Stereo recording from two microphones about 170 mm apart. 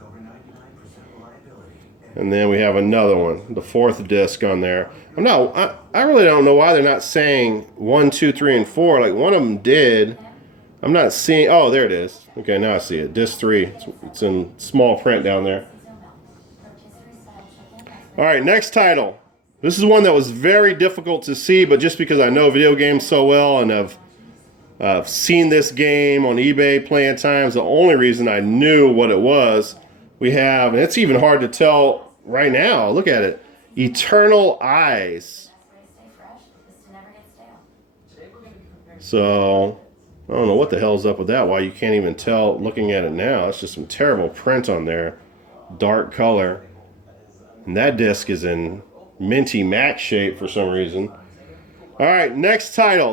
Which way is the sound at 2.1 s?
50° right (ahead or behind).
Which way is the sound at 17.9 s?
55° right (ahead or behind).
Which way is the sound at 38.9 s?
55° right (ahead or behind).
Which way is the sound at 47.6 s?
55° right (ahead or behind).